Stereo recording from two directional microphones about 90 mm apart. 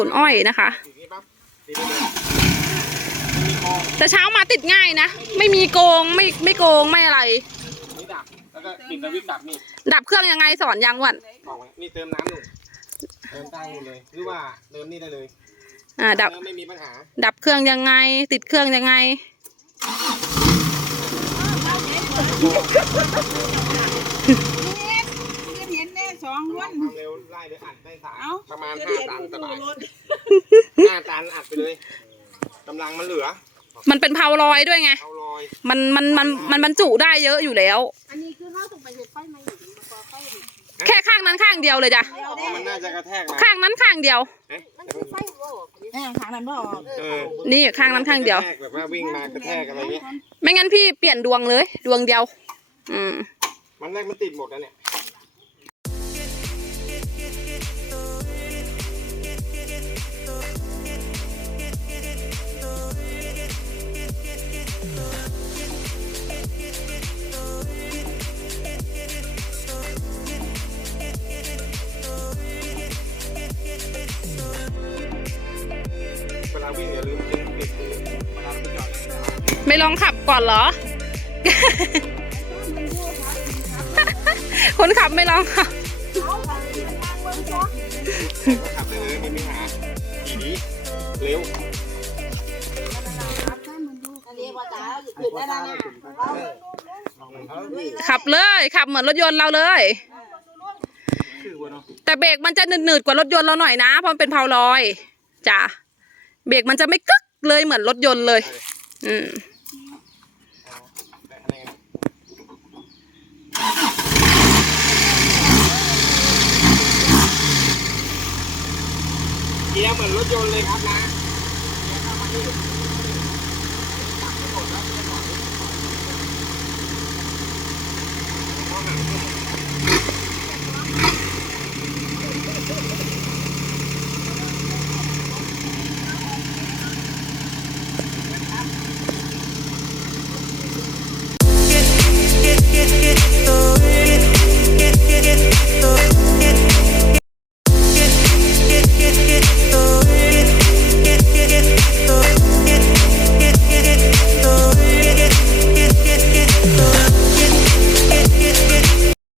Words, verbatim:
สวนอ้อยนะคะแต่เช้ามาติดง่ายนะไม่มีโกงไม่ไม่โกงไม่อะไรดับแล้วก็ปิดแล้ววิ่งดับนี่ดับเครื่องยังไงสอนยังวันนี่เติมน้ำหนึ่งเติมตั้งเลยหรือว่าเติมนี่ได้เลยอ่าดับไม่มีปัญหาดับเครื่องยังไงติดเครื่องยังไงเห็นแน่สองวันความเร็วไล่เลยอัดได้สามประมาณห้าตันสบายห้าตันอัดไปเลยกำลังมันเหลือมันเป็นเพาลอยด้วยไงมันมันมันมันบรรจุได้เยอะอยู่แล้วอันนี้คือเข้าตรงไปเห็ดไฟมาอยู่มาพอไฟแค่ข้างนั้นข้างเดียวเลยจ้ะมันน่าจะกระแทกข้างนั้นข้างเดียวข้างนั้นบ่นี่ข้างนั้นข้างเดียวแบบว่าวิ่งมากระแทกอะไรเงี้ยไม่งั้นพี่เปลี่ยนดวงเลยดวงเดียวอืมมันแรกมันติดหมดแล้วเนี่ยไม่ลองขับก่อนเหรอ คนขับไม่ลองขับขับเลยไม่มีหาขี่ดีเร็วขับเลยขับเหมือนรถยนต์เราเลยแต่เบรกมันจะหนืดๆกว่ารถยนต์เราหน่อยนะเพราะมันเป็นเพาลอยจ้ะเบรกมันจะไม่กึกเลยเหมือนรถยนต์เลยอืมเกียร์เหมือนรถยนต์เลยครับนะ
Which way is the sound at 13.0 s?
25° right (ahead or behind).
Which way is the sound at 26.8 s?
40° right (ahead or behind).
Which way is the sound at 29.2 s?
80° right.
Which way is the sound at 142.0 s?
Centre (ahead or behind).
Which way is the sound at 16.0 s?
25° right (ahead or behind).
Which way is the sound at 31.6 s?
45° right (ahead or behind).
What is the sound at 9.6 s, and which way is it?
A woman's voice, 40° right (ahead or behind).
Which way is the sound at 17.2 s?
35° right (ahead or behind).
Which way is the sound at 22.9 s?
35° right (ahead or behind).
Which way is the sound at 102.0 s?
15° right (ahead or behind).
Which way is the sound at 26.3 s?
15° right (ahead or behind).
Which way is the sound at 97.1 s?
Centre (ahead or behind).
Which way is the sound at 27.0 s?
25° right (ahead or behind).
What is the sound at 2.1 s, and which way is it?
Lawn mower, 15° right (ahead or behind).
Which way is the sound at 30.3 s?
15° right (ahead or behind).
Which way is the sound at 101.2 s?
10° right (ahead or behind).